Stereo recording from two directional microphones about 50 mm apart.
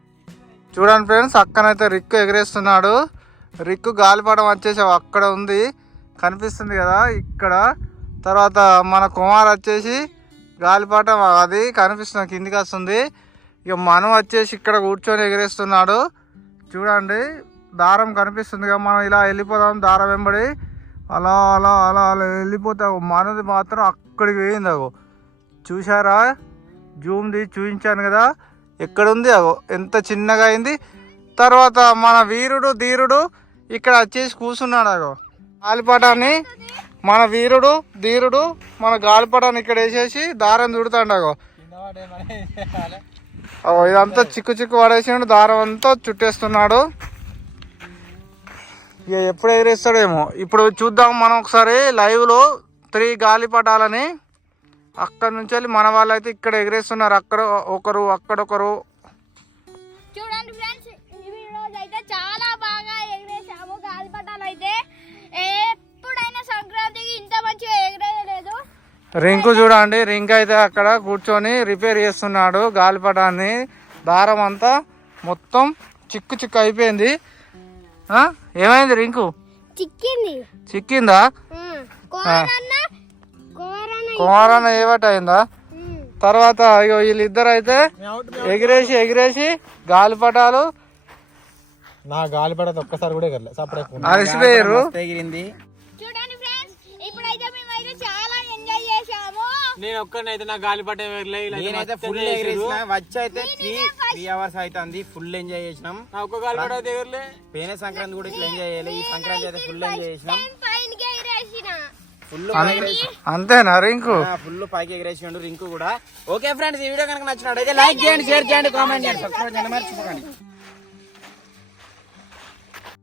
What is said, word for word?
చూడండి ఫ్రెండ్స్, అక్కనైతే రిక్కు ఎగరేస్తున్నాడు. రిక్కు గాలిపటం వచ్చేసి అక్కడ ఉంది, కనిపిస్తుంది కదా ఇక్కడ. తర్వాత మన కుమార్ వచ్చేసి గాలిపటం అది కనిపిస్తుంది, కిందికి వస్తుంది. ఇక మనం వచ్చేసి ఇక్కడ కూర్చొని ఎగరేస్తున్నాడు. చూడండి, దారం కనిపిస్తుంది కదా, మనం ఇలా వెళ్ళిపోదాం దారం వెంబడి. అలా అలా అలా అలా వెళ్ళిపోతావు. మనది మాత్రం అక్కడికి పోయింది. అగో చూసారా, జూమ్ది చూపించాను కదా, ఎక్కడుంది అగో ఎంత చిన్నగా అయింది. తర్వాత మన వీరుడు ధీరుడు ఇక్కడ వచ్చేసి కూర్చున్నాడు. అగో గాలిపటాన్ని మన వీరుడు ధీరుడు మన గాలిపటాన్ని ఇక్కడ వేసేసి దారం చుడుతాడు. అగో అగో ఇదంతా చిక్కు చిక్కు పడేసి దారం అంతా చుట్టేస్తున్నాడు. ఇక ఎప్పుడు ఎగిరేస్తాడేమో. ఇప్పుడు చూద్దాం మనం ఒకసారి లైవ్లో త్రీ గాలిపటాలని. అక్కడ నుంచి వెళ్ళి మన వాళ్ళు అయితే ఇక్కడ ఎగిరేస్తున్నారు. అక్కడ ఒకరు అక్కడొకరు. చూడండి ఫ్రెండ్స్, ఈ రోజు అయితే చాలా బాగా ఎగిరేసాము గాలిపటాలు అయితే. ఎప్పుడైనా సంక్రాంతికి ఇంత మంచిగా ఎగిరేయలేదు. రింకు చూడండి, రింక్ అయితే అక్కడ కూర్చొని రిపేర్ చేస్తున్నాడు గాలిపటాన్ని. దారం అంతా మొత్తం చిక్కు చిక్కు అయిపోయింది. ఏమైంది రింకు? చిక్కింది. చిక్కిందా? కుమారన్న ఏవట అయిందా? తర్వాత ఇగో వీళ్ళిద్దరు అయితే ఎగిరేసి ఎగిరేసి గాలిపటాలు నా గాలిపట ఒక్కసారి కూడా అలసిపోయారు. చూడండి ఫ్రెండ్స్, ఇప్పుడైతే మేమైతే చాలా ఎంజాయ్ చేసాము. నేను ఒక్కనైతే నా గాలిపట నేనైతే ఫుల్ ఎగిరేసిన. వచ్చి అయితే త్రీ త్రీ అవర్స్ అవుతుంది. ఫుల్ ఎంజాయ్ చేసినాం. ఒక్క గాలిపట దగ్గరలే పోయిన సంక్రాంతి కూడా ఇట్లా ఎంజాయ్ చేయాలి. ఈ సంక్రాంతి అయితే ఫుల్ ఎంజాయ్ చేసినాం. అంతేనా రింకు? ఫుల్ పైకి ఎగిరేసిండు రింకు కూడా. ఓకే ఫ్రెండ్స్, ఈ వీడియో కనుక నచ్చినట్లయితే లైక్ చేయండి, షేర్ చేయండి, కామెంట్ చేయండి, సబ్స్క్రైబ్ చేయండి, మర్చిపోకండి.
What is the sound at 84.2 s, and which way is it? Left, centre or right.
Speech, left.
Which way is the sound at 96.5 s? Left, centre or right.
Left.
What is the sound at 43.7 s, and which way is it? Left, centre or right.
Speech, left.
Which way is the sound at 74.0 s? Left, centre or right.
Left.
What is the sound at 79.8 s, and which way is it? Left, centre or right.
A child's voice, centre.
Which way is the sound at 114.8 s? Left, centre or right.
Right.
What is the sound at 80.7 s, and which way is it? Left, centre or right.
Speech, centre.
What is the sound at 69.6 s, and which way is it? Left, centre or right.
A man's voice, left.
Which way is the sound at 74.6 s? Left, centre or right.
Left.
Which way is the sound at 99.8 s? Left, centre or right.
Centre.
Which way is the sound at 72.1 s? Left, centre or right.
Left.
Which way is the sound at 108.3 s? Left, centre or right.
Left.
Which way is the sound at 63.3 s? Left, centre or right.
Left.